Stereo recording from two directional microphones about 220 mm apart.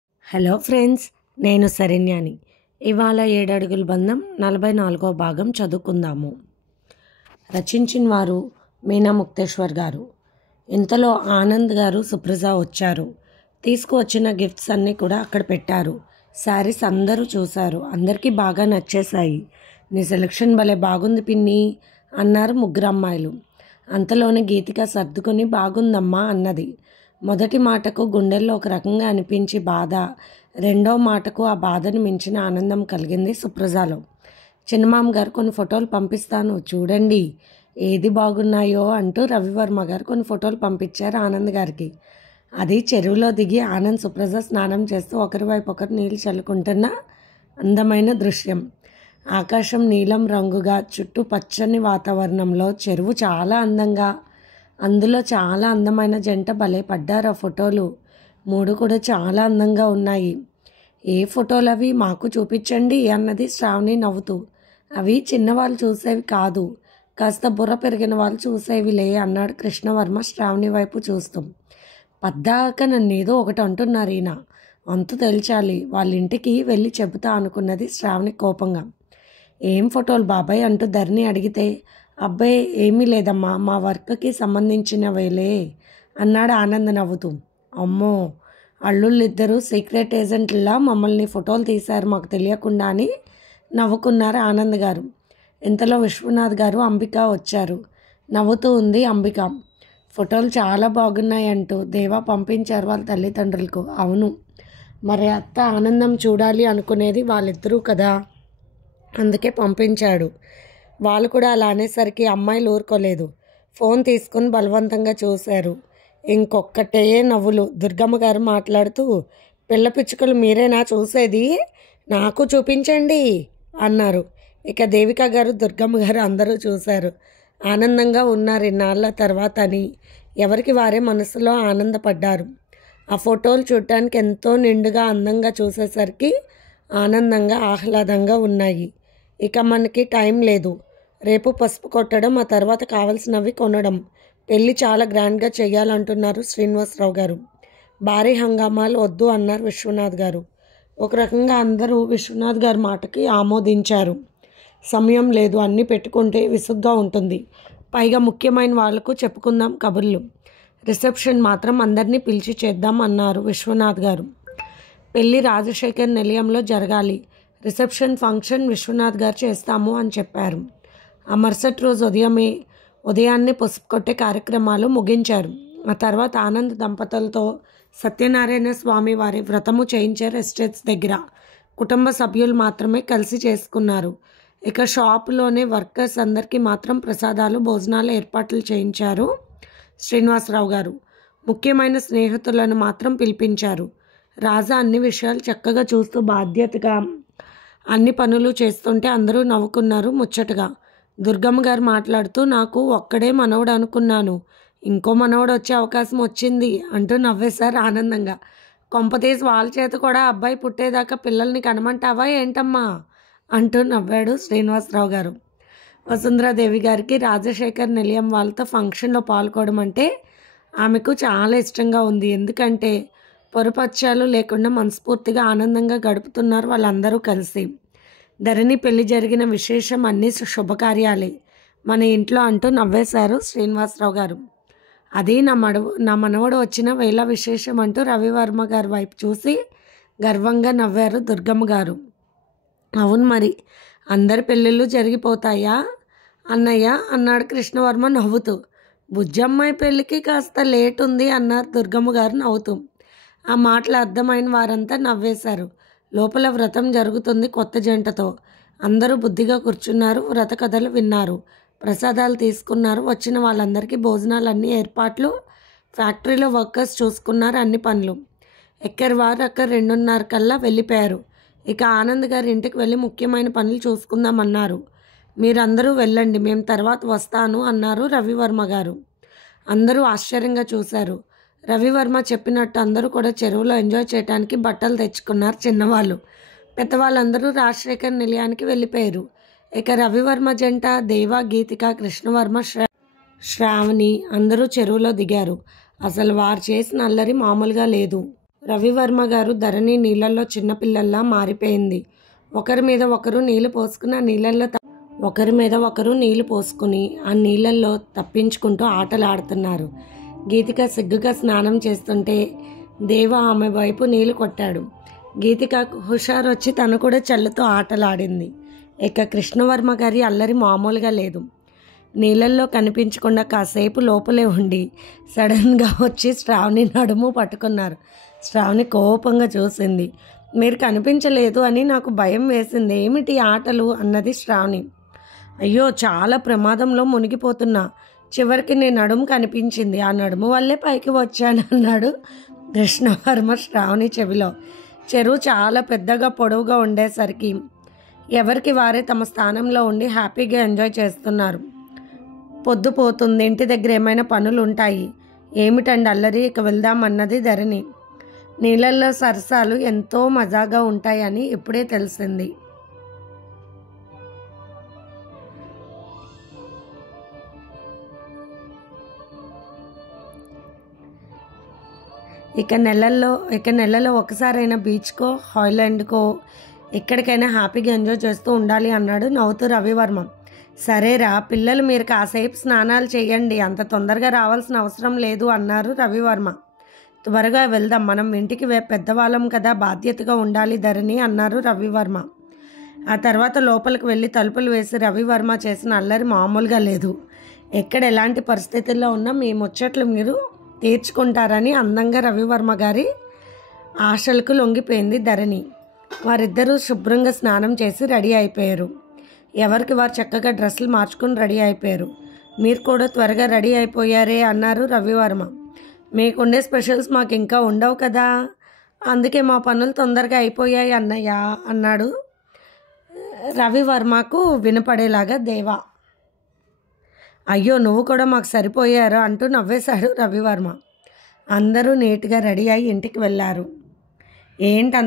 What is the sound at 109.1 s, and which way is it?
A woman's voice, 35° left (ahead or behind).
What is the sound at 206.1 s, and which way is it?
Speech, 45° left (ahead or behind).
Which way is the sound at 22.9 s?
35° left (ahead or behind).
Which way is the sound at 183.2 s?
45° left (ahead or behind).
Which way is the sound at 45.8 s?
30° left (ahead or behind).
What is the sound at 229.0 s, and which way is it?
Speech, 45° left (ahead or behind).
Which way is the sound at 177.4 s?
40° left (ahead or behind).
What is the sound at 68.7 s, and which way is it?
Speech, 35° left (ahead or behind).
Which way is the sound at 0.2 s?
50° left (ahead or behind).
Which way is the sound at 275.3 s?
50° left (ahead or behind).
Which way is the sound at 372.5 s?
35° left (ahead or behind).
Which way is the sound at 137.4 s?
40° left (ahead or behind).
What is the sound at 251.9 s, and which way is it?
Speech, 45° left (ahead or behind).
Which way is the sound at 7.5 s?
35° left (ahead or behind).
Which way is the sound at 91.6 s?
30° left (ahead or behind).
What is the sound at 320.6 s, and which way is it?
Speech, 40° left (ahead or behind).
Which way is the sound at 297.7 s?
35° left (ahead or behind).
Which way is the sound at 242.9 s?
45° left (ahead or behind).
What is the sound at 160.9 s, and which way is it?
Speech, 40° left (ahead or behind).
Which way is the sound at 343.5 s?
35° left (ahead or behind).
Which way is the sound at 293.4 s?
30° left (ahead or behind).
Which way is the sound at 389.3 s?
35° left (ahead or behind).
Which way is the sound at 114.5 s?
40° left (ahead or behind).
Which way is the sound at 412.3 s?
35° left (ahead or behind).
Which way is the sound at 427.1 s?
40° left (ahead or behind).